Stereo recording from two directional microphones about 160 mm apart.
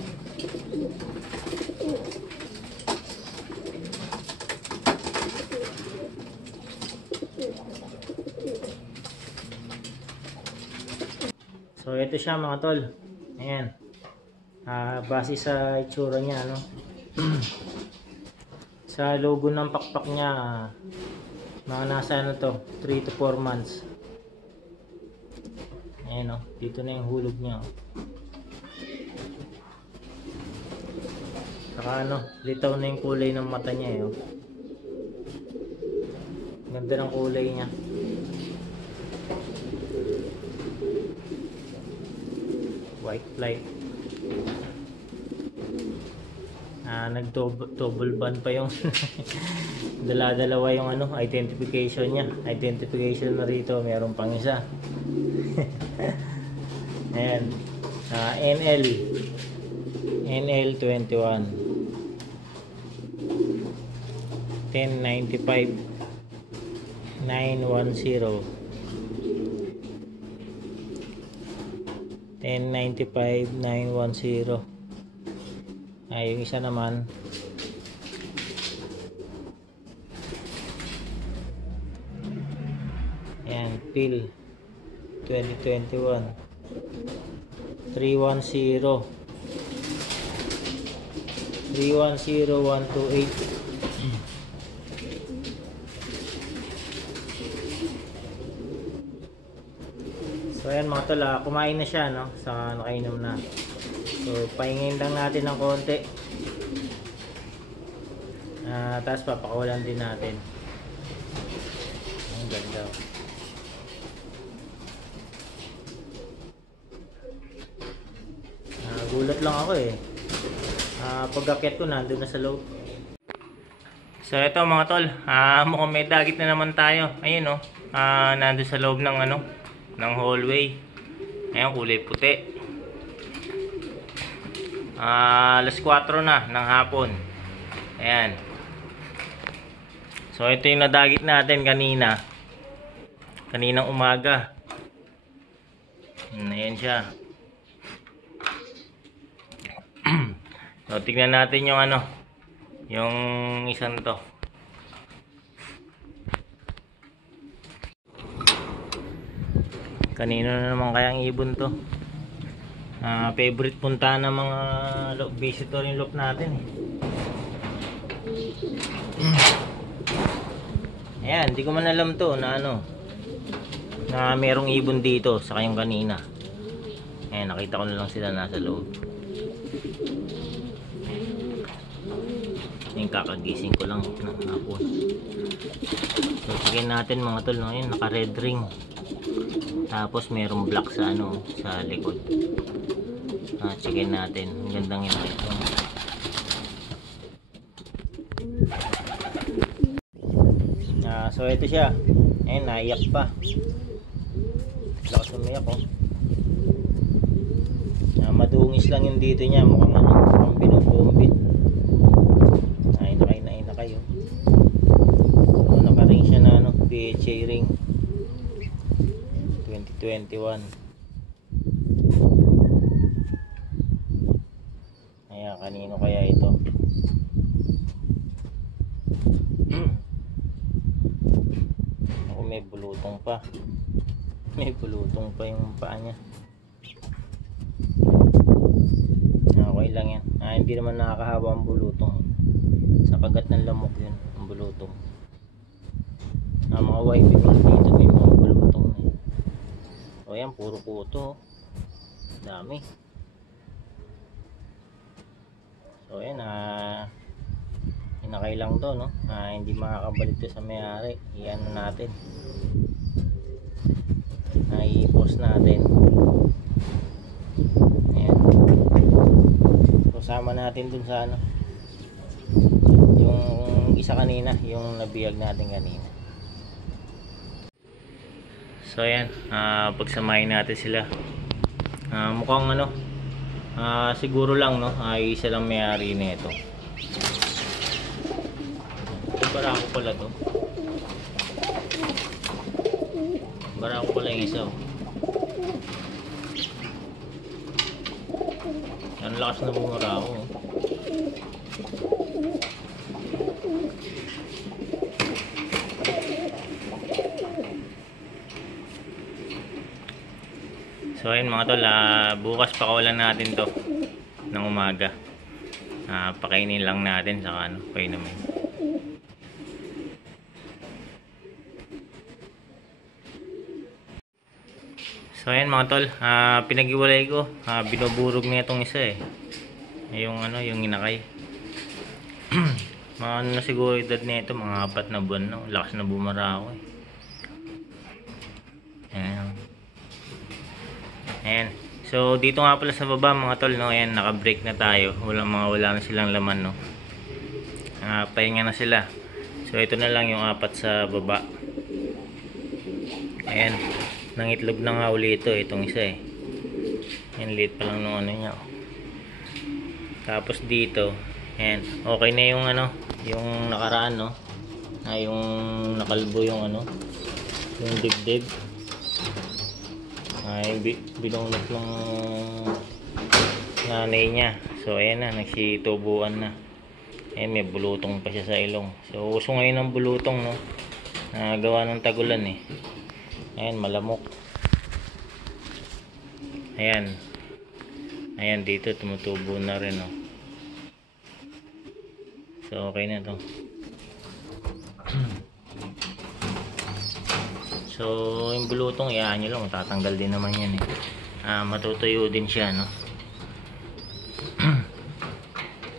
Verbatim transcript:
So ito siya mga tol. Ayan. Uh, base sa itsura niya, no? Sa logo ng pakpak niya, mga nasa ano to, three to four months. Ayan, no? Dito na yung hulog niya, oh. Saka ano, litaw na yung kulay ng mata niya, eh, oh. Ganda ng kulay niya. White flight. Ah, nag-double band pa yung dala-dalawa yung ano, identification niya. Identification na rito, meron pang isa. Ayan. Ah, N L N L twenty-one ten ninety-five nine ten ten ninety-five nine ten. Ay, yung isa naman ayan, P I L twenty twenty-one three ten three ten one two eight. So ayan mga tol, kumain na siya, no? Saka nakainom na. So pahingin lang natin ng konti. Uh, tapos papakawalan din natin. Ang ganda. Uh, gulat lang ako eh. Uh, pag-akyat ko nandun na sa loob. So ito mga tol, uh, mukhang may dagit na naman tayo. Ayun, no? Uh, nandun sa loob ng ano, ng hallway. Ayun, kulay puti. Uh, alas kwatro na ng hapon. Ayan. So ito yung nadagit natin kanina. Kaninang umaga. Ayan siya. So tignan natin yung ano, yung isang to. Kanino na naman kayang ibon to? Uh, favorite punta ng mga visitor yung loop natin eh. Ayan, hindi ko man alam to na ano, na merong ibon dito sa kayong kanina. Ayan, nakita ko na lang sila nasa loob. Ayan, kakagising ko lang ng hapon. So sige natin mga tol, no? Ayan, naka red ring. Tapos merong black sa ano, sa likod. Ah, checkin natin. Ang gandang yun ito. Ah, so ito siya. Ayun, naiyak pa. Lakas umiyak, oh. Ah, madungis lang yung dito niya. Mukhang ano, mukhang binubumbit. Ay, nakay na, ay nakay, oh. So, naka-ring siya na ano, P H A ring. twenty twenty-one. Ayan, kanino kaya ito? Ako, may bulutong pa. May bulutong pa yung paa niya. Okay lang yan. Ah, hindi naman nakakahaba ang bulutong. Sa kagat ng lamok yun, ang bulutong. Ah, mga wifey pa dito may mga bulutong na eh. O yan, puro kuto. Dami. So yan, ah, hinakailang to, no? Ah, hindi makakabalik to sa may-ari. Iyan na natin. I-post natin. Ayan. So sama natin dun sa ano, yung isa kanina, yung nabiyag natin kanina. So ayan, uh, pagsamahin natin sila. uh, mukhang ano, uh, siguro lang, no, ay uh, isa lang may-ari nito. Barako pala to. Barako pala yung isa. Ang lakas na bumarako. So ayun mga tol, uh, bukas pakawalan natin to ng umaga. Uh, pakainin lang natin sa ano, painumin. So ayan mga tol, uh, pinag-iwalay ko, uh, binuburog na itong isa eh. Yung ano, yung inakay. Mga ano na siguro edad na ito, mga apat na buwan, no? Lakas na bumara ako eh. Ayan. Ayan. So dito nga pala sa baba mga tol, no? Ayan, naka-break na tayo. Wala, mga wala na silang laman, no? Uh, pahinga na sila. So ito na lang yung apat sa baba. Ayan. Nangitlog na nga uli ito, itong isa eh. Yan, late pa lang nung ano niya. Tapos dito, ayan, okay na yung ano, yung nakaraan, no? Na yung nakalbo yung ano, yung dibdib. Ay, binunot ng nanay niya. So ayan na, nagsitubuan na. Ayan, may bulutong pa siya sa ilong. So uso ngayon ang bulutong, no? Nagawa ng tagulan eh. Ayan, malamok. Ayan. Ayan, dito tumutubo na rin, oh. So okay na to. So yung bulutong, yan nyo lang, tatanggal din naman yan eh. Ah, matutuyo din siya, no?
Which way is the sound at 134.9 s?
15° right (ahead or behind).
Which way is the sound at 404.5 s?
15° left (ahead or behind).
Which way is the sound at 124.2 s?
10° left (ahead or behind).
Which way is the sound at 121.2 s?
15° left (ahead or behind).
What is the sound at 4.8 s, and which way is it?
Bird, 15° left (ahead or behind).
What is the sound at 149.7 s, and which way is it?
Throat clearing, 30° left (ahead or behind).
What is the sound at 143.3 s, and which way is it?
Speech, 10° left (ahead or behind).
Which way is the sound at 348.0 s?
5° left (ahead or behind).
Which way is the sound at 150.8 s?
15° left (ahead or behind).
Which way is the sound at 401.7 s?
10° left (ahead or behind).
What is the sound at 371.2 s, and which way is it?
Speech, 15° right (ahead or behind).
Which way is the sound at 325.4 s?
5° left (ahead or behind).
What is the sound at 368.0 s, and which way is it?
Speech, 50° right (ahead or behind).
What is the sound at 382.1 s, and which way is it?
Speech, 35° right (ahead or behind).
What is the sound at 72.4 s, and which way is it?
Speech, 40° right (ahead or behind).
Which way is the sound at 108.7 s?
10° left (ahead or behind).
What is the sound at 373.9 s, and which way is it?
Speech, 5° left (ahead or behind).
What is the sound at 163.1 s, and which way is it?
Speech, 15° left (ahead or behind).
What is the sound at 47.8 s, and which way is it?
Speech, 10° left (ahead or behind).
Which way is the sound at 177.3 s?
10° left (ahead or behind).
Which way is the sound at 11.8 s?
15° left (ahead or behind).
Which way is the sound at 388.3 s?
Centre (ahead or behind).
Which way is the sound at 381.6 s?
30° right (ahead or behind).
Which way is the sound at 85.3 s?
40° left (ahead or behind).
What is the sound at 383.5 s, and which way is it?
Speech, 5° left (ahead or behind).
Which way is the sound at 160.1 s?
10° left (ahead or behind).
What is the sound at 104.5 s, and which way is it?
Speech, 15° left (ahead or behind).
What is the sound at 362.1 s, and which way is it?
Speech, 5° left (ahead or behind).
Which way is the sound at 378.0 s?
10° right (ahead or behind).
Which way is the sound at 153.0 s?
10° left (ahead or behind).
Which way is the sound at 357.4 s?
5° left (ahead or behind).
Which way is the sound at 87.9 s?
45° left (ahead or behind).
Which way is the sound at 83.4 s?
40° left (ahead or behind).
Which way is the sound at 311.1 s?
5° left (ahead or behind).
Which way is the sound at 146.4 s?
10° left (ahead or behind).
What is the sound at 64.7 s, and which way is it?
Speech, 45° right (ahead or behind).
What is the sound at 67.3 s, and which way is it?
Speech, 50° right (ahead or behind).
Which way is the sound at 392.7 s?
Centre (ahead or behind).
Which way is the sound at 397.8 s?
5° left (ahead or behind).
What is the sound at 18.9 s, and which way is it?
Speech, 20° left (ahead or behind).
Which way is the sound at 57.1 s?
20° right (ahead or behind).